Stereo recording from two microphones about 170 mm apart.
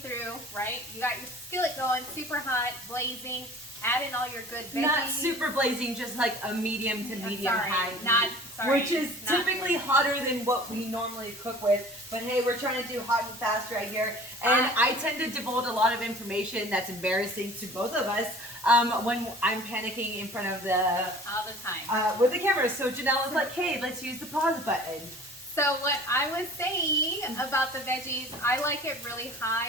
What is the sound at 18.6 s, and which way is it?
A woman's voice, 5° right (ahead or behind).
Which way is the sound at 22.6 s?
10° right (ahead or behind).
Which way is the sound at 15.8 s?
5° right (ahead or behind).